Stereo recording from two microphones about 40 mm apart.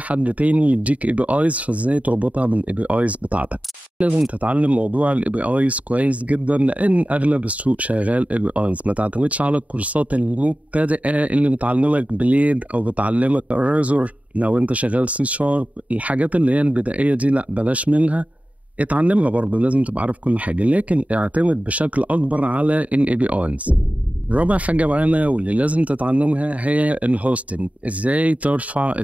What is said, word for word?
حد تاني يديك اي بي ايز، فازاي تربطها بالاي بي ايز بتاعتك. لازم تتعلم موضوع الاي بي ايز كويس جدا، لان اغلب السوق شغال اي بي ايز. ما تعتمدش على الكورسات المبتدئه اللي بتعلمك بليد او بتعلمك ارزر لو انت شغال سي شارب. الحاجات اللي هي البدائيه دي لا بلاش منها، اتعلمها برضه، لازم تبقى عارف كل حاجه، لكن اعتمد بشكل اكبر على الاي بي ايز. رابع حاجه معانا واللي لازم تتعلمها هي الهوستنج، ازاي ترفع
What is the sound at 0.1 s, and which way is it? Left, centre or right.
Speech, right.